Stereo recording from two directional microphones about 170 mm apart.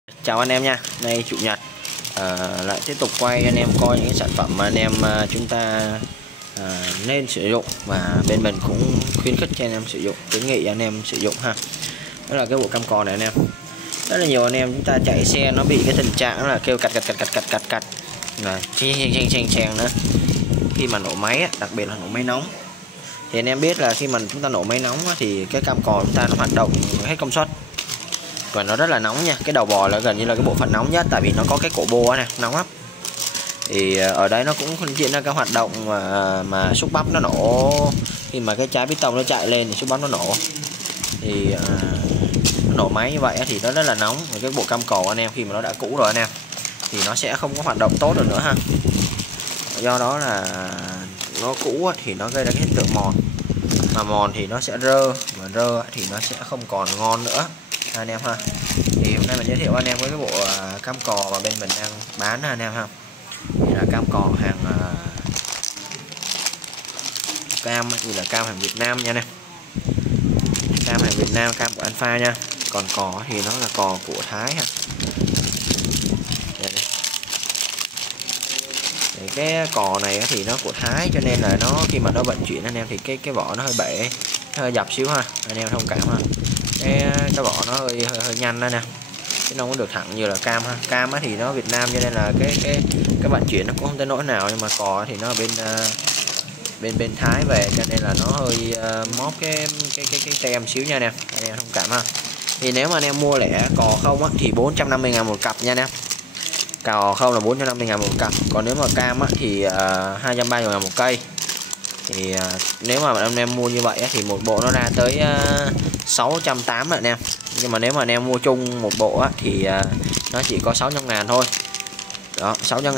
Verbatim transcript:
Chào anh em nha, nay chủ nhật à, lại tiếp tục quay anh em coi những cái sản phẩm mà anh em à, chúng ta à, nên sử dụng và bên mình cũng khuyến khích cho anh em sử dụng, khuyến nghị anh em sử dụng ha. Đó là cái bộ cam cò này anh em. Rất là nhiều anh em chúng ta chạy xe nó bị cái tình trạng là kêu cạch cạch cạch cạch cạch cạch cạch này, chèn chèn chèn chèn nữa. Khi mà nổ máy, đặc biệt là nổ máy nóng, thì anh em biết là khi mà chúng ta nổ máy nóng thì cái cam cò chúng ta nó hoạt động hết công suất và nó rất là nóng nha. Cái đầu bò là gần như là cái bộ phận nóng nhất, tại vì nó có cái cổ bô này nóng lắm. Thì ở đây nó cũng diễn ra cái hoạt động mà, mà xúc bắp nó nổ. Khi mà cái trái piston nó chạy lên thì xúc bắp nó nổ, thì uh, nó nổ máy như vậy thì nó rất là nóng. Và cái bộ cam cò anh em khi mà nó đã cũ rồi anh em thì nó sẽ không có hoạt động tốt được nữa ha. Do đó là nó cũ thì nó gây ra cái hiện tượng mòn, mà mòn thì nó sẽ rơ, mà rơ thì nó sẽ không còn ngon nữa anh em ha. Thì hôm nay mình giới thiệu anh em với cái bộ uh, cam cò mà bên mình đang bán anh em ha. Thì là cam cò hàng uh, cam thì là cam hàng Việt Nam nha anh em. Cam hàng Việt Nam, cam của Alpha nha. Còn cò thì nó là cò của Thái ha. Đây đây. Thì cái cò này thì nó của Thái, cho nên là nó khi mà nó vận chuyển anh em thì cái cái vỏ nó hơi bể, nó hơi dập xíu ha, anh em thông cảm ha. Cái cái vỏ nó hơi hơi, hơi nhanh nè, chứ nó không được thẳng như là cam ha. Cam thì nó Việt Nam cho nên là cái cái cái vận chuyển nó cũng không tới nỗi nào, nhưng mà cò thì nó ở bên uh, bên bên Thái về, cho nên là nó hơi uh, móp cái cái cái cái tem xíu nha nè, anh em thông cảm ha. Thì nếu mà anh em mua lẻ cò không á thì bốn trăm năm mươi ngàn một cặp nha nè. Cò không là bốn trăm năm mươi ngàn một cặp, còn nếu mà cam á thì uh, hai trăm ba mươi ngàn một cây. Thì uh, nếu mà anh em mua như vậy á, thì một bộ nó ra tới uh, sáu trăm tám mươi anh em. Nhưng mà nếu mà anh em mua chung một bộ á, thì uh, nó chỉ có sáu trăm ngàn thôi. Đó, sáu trăm ngàn.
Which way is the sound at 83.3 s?
15° right (ahead or behind).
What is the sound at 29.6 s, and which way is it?
Speech, 10° left (ahead or behind).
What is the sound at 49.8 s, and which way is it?
Speech, 10° left (ahead or behind).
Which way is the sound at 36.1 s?
30° left (ahead or behind).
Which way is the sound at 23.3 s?
10° right (ahead or behind).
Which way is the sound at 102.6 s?
Centre (ahead or behind).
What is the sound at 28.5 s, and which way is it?
Speech, 20° left (ahead or behind).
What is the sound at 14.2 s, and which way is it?
Speech, 45° right (ahead or behind).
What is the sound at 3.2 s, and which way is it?
Speech, 10° right (ahead or behind).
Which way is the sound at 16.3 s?
15° right (ahead or behind).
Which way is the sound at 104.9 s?
20° left (ahead or behind).